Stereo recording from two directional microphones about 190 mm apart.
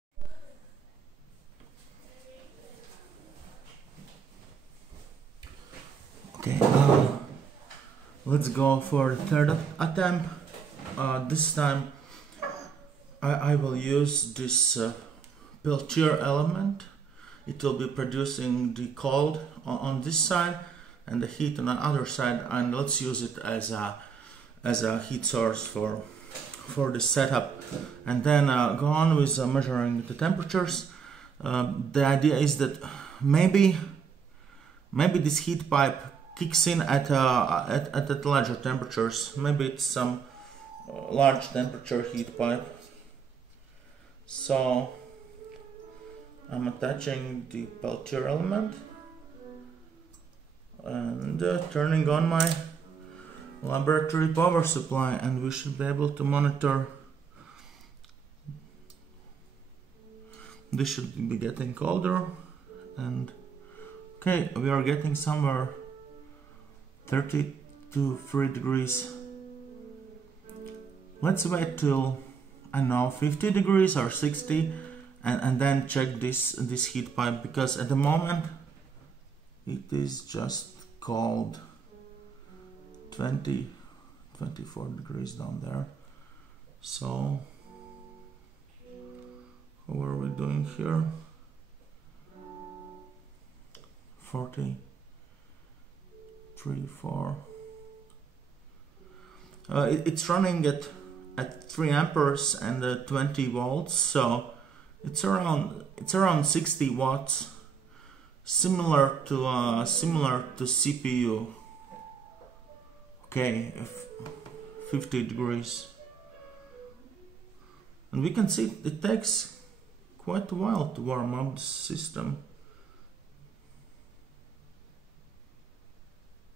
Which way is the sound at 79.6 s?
20° left (ahead or behind).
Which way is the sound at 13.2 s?
5° left (ahead or behind).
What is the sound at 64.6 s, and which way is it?
Speech, centre (ahead or behind).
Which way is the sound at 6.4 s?
15° right (ahead or behind).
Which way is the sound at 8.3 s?
10° left (ahead or behind).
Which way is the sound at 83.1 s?
20° left (ahead or behind).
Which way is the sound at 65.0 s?
10° left (ahead or behind).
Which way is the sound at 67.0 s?
15° left (ahead or behind).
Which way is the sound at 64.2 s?
10° left (ahead or behind).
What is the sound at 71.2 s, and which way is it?
Speech, 10° left (ahead or behind).